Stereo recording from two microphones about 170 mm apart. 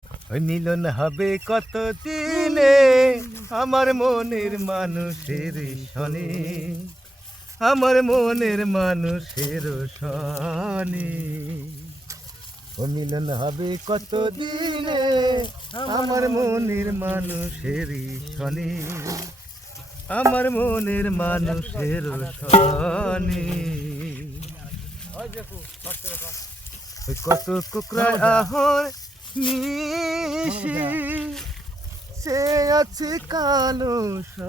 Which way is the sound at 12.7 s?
25° right (ahead or behind).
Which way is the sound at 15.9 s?
25° right (ahead or behind).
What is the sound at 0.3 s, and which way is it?
Speech, centre (ahead or behind).